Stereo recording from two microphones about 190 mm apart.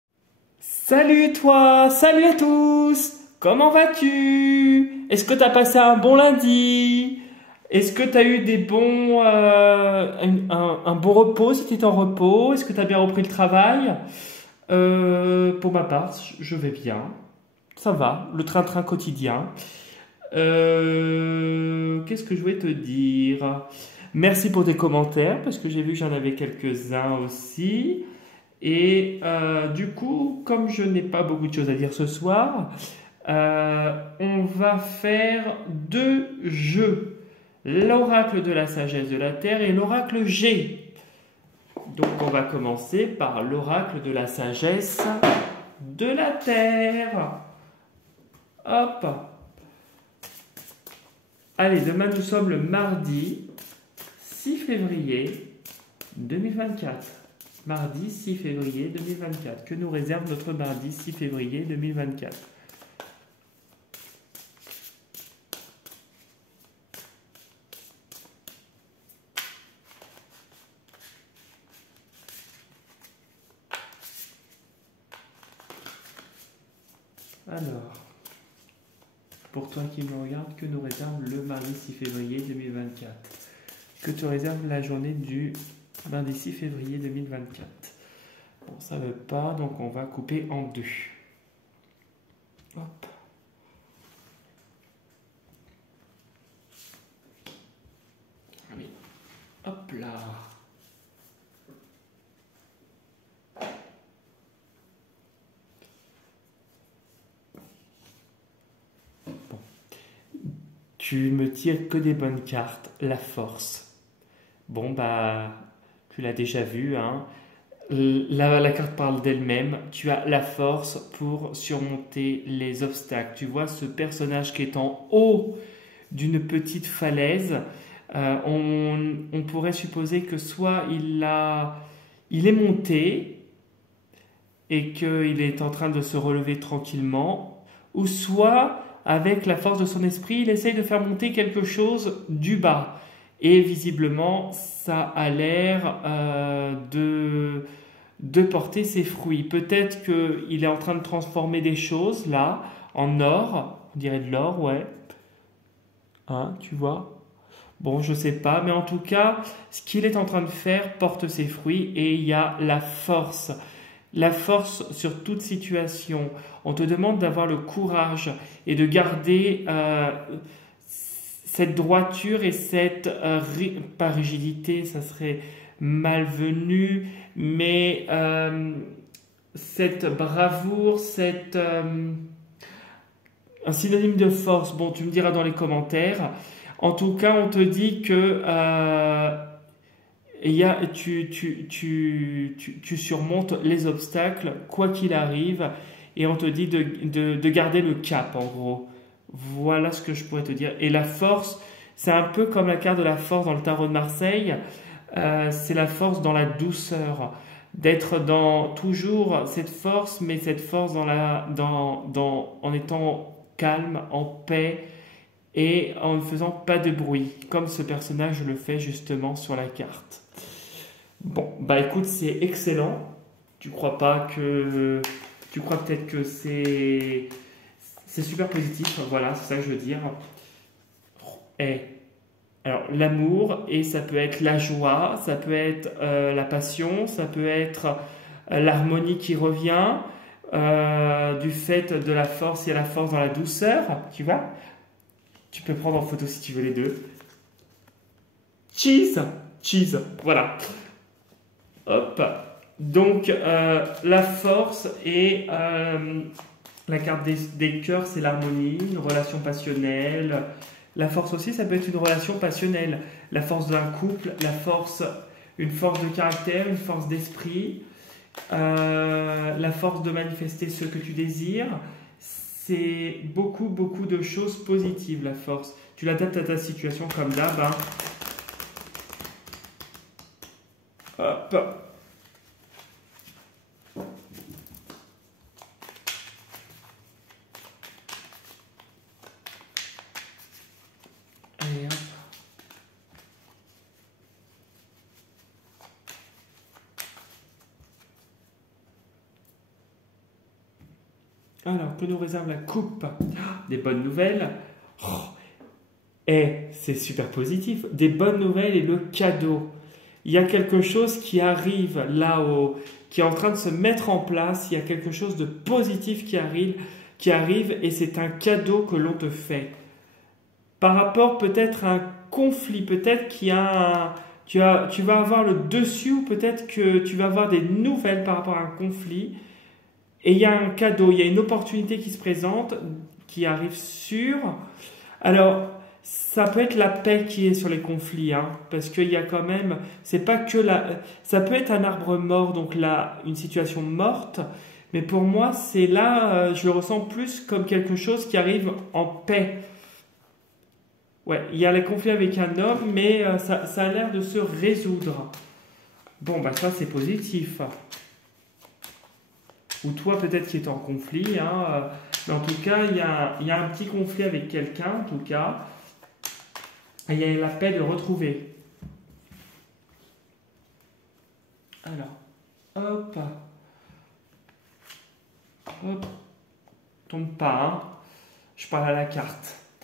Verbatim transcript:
Salut toi, salut à tous. Comment vas-tu? Est-ce que tu as passé un bon lundi? Est-ce que tu as eu des bons, euh, un, un, un bon repos si tu es en repos? Est-ce que tu as bien repris le travail? euh, Pour ma part, je vais bien. Ça va, le train-train quotidien. Euh, Qu'est-ce que je voulais te dire? Merci pour tes commentaires, parce que j'ai vu que j'en avais quelques-uns aussi. Et euh, du coup, comme je n'ai pas beaucoup de choses à dire ce soir, euh, on va faire deux jeux. L'oracle de la sagesse de la Terre et l'oracle G. Donc on va commencer par l'oracle de la sagesse de la Terre. Hop. Allez, demain nous sommes le mardi six février deux mille vingt-quatre. Mardi six février deux mille vingt-quatre. Que nous réserve notre mardi six février deux mille vingt-quatre? Alors, pour toi qui me regarde, que nous réserve le mardi six février deux mille vingt-quatre? Que te réserve la journée du mardi six février deux mille vingt-quatre? Bon, ça ne veut pas, donc on va couper en deux. Hop. Allez, hop là. Bon. Tu me tires que des bonnes cartes. La force. Bon, bah, tu l'as déjà vu, hein. La, la carte parle d'elle-même. Tu as la force pour surmonter les obstacles. Tu vois ce personnage qui est en haut d'une petite falaise. Euh, on, on pourrait supposer que soit il, a, il est monté et qu'il est en train de se relever tranquillement, ou soit, avec la force de son esprit, il essaye de faire monter quelque chose du bas. Et visiblement, ça a l'air euh, de, de porter ses fruits. Peut-être qu'il est en train de transformer des choses, là, en or. On dirait de l'or, ouais. Hein, tu vois? Bon, je sais pas. Mais en tout cas, ce qu'il est en train de faire porte ses fruits. Et il y a la force. La force sur toute situation. On te demande d'avoir le courage et de garder... Euh, cette droiture et cette, euh, pas rigidité, ça serait malvenu, mais euh, cette bravoure, cette, euh, un synonyme de force. Bon, tu me diras dans les commentaires. En tout cas, on te dit que euh, Et y a, tu, tu, tu, tu, tu surmontes les obstacles, quoi qu'il arrive, et on te dit de, de, de garder le cap, en gros. Voilà ce que je pourrais te dire. Et la force, c'est un peu comme la carte de la force dans le tarot de Marseille, euh, c'est la force dans la douceur, d'être dans toujours cette force, mais cette force dans la, dans, dans, en étant calme, en paix, et en ne faisant pas de bruit, comme ce personnage le fait justement sur la carte. Bon, bah écoute, c'est excellent. Tu crois pas que... Tu crois peut-être que c'est... C'est super positif, voilà, c'est ça que je veux dire. Et, alors, l'amour, et ça peut être la joie, ça peut être euh, la passion, ça peut être euh, l'harmonie qui revient, euh, du fait de la force, il y a la force dans la douceur, tu vois. Tu peux prendre en photo si tu veux les deux. Cheese, cheese, voilà. Hop. Donc, euh, la force et euh, la carte des, des cœurs, c'est l'harmonie, une relation passionnelle. La force aussi, ça peut être une relation passionnelle. La force d'un couple, la force, une force de caractère, une force d'esprit, euh, la force de manifester ce que tu désires. C'est beaucoup, beaucoup de choses positives, la force. Tu l'adaptes à ta situation comme d'hab. Hein. Hop. Allez, hop. Alors, que nous réserve la coupe? Des bonnes nouvelles. Oh, et c'est super positif. Des bonnes nouvelles et le cadeau. Il y a quelque chose qui arrive là-haut, qui est en train de se mettre en place. Il y a quelque chose de positif qui arrive, qui arrive et c'est un cadeau que l'on te fait. Par rapport peut-être à un conflit, peut-être qu'il y a un, tu, as, tu vas avoir le dessus ou peut-être que tu vas avoir des nouvelles par rapport à un conflit. Et il y a un cadeau, il y a une opportunité qui se présente, qui arrive sur. Alors, ça peut être la paix qui est sur les conflits, hein, parce qu'il y a quand même, c'est pas que la, ça peut être un arbre mort, donc là, une situation morte, mais pour moi, c'est là, euh, je le ressens plus comme quelque chose qui arrive en paix. Ouais, il y a les conflits avec un homme, mais euh, ça, ça a l'air de se résoudre. Bon, bah ça, c'est positif. Ou toi peut-être qui est en conflit, hein, mais en tout cas il y a, il y a un petit conflit avec quelqu'un en tout cas, et il y a la paix de retrouver. Alors, hop, hop, tombe pas, hein. Je parle à la carte.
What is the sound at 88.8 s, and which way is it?
Speech, 40° left (ahead or behind).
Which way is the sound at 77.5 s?
55° left (ahead or behind).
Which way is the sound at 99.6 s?
50° left (ahead or behind).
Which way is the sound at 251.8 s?
45° left (ahead or behind).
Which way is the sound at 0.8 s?
45° left (ahead or behind).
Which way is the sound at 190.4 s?
45° left (ahead or behind).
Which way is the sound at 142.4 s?
45° left (ahead or behind).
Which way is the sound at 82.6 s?
60° left (ahead or behind).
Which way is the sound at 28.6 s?
50° left (ahead or behind).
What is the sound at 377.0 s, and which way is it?
Speech, 55° left (ahead or behind).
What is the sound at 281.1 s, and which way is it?
Speech, 45° left (ahead or behind).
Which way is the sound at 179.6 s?
55° left (ahead or behind).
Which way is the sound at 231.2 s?
45° left (ahead or behind).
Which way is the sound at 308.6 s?
35° left (ahead or behind).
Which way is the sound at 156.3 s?
30° left (ahead or behind).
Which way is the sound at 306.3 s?
40° left (ahead or behind).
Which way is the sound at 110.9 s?
35° left (ahead or behind).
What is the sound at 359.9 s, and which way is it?
Speech, 55° left (ahead or behind).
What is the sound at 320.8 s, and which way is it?
Speech, 45° left (ahead or behind).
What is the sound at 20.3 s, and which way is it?
Mantra, 45° left (ahead or behind).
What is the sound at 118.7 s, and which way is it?
Speech, 45° left (ahead or behind).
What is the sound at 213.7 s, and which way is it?
Speech, 45° left (ahead or behind).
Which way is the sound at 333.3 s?
40° left (ahead or behind).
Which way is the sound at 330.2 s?
40° left (ahead or behind).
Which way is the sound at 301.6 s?
40° left (ahead or behind).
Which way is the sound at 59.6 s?
55° left (ahead or behind).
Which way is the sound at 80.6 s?
60° left (ahead or behind).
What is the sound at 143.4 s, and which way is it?
Speech, 45° left (ahead or behind).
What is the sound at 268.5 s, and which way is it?
A man's voice, 55° left (ahead or behind).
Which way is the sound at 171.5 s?
45° left (ahead or behind).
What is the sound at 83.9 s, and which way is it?
Speech, 50° left (ahead or behind).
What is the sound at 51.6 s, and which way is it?
Speech, 55° left (ahead or behind).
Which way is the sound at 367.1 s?
55° left (ahead or behind).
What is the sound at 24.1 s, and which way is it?
Speech, 35° left (ahead or behind).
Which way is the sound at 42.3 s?
45° left (ahead or behind).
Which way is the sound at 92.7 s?
40° left (ahead or behind).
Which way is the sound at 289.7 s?
15° left (ahead or behind).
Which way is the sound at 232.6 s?
45° left (ahead or behind).